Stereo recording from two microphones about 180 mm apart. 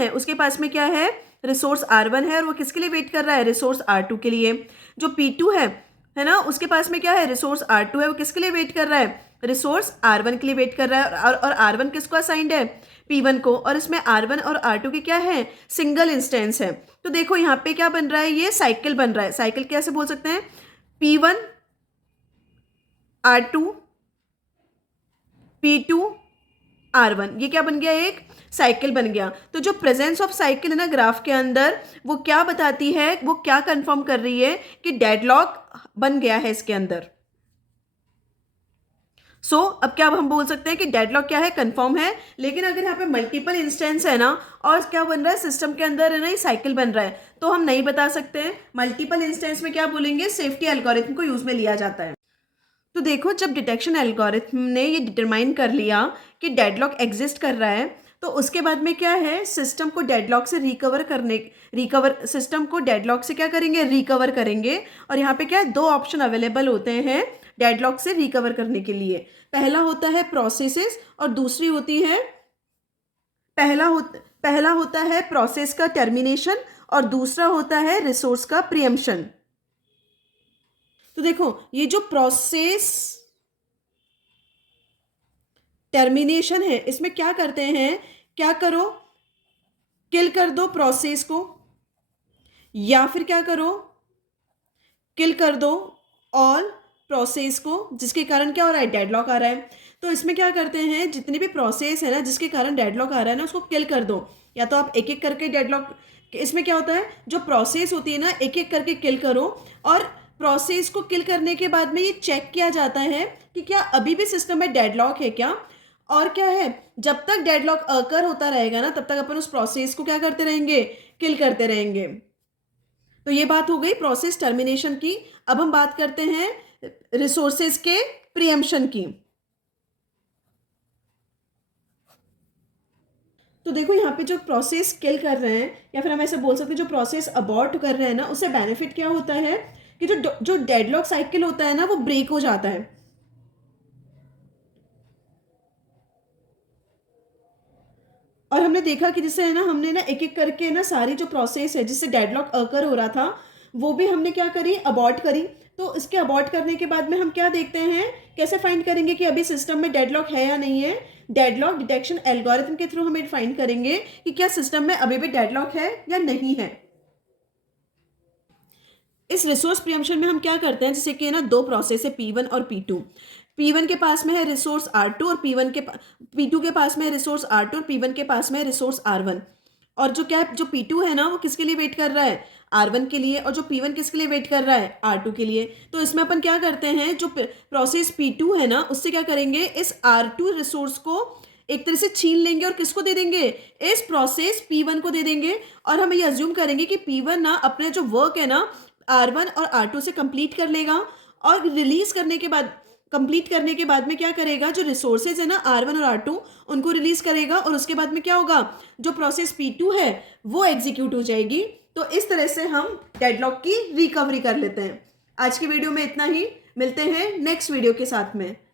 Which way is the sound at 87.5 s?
35° right (ahead or behind).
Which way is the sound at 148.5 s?
35° right (ahead or behind).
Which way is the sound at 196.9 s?
30° right (ahead or behind).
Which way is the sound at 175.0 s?
30° right (ahead or behind).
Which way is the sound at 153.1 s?
40° right (ahead or behind).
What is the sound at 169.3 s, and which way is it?
A woman's voice, 35° right (ahead or behind).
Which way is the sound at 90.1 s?
35° right (ahead or behind).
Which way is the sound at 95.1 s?
35° right (ahead or behind).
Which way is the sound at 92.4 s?
35° right (ahead or behind).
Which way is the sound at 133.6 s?
35° right (ahead or behind).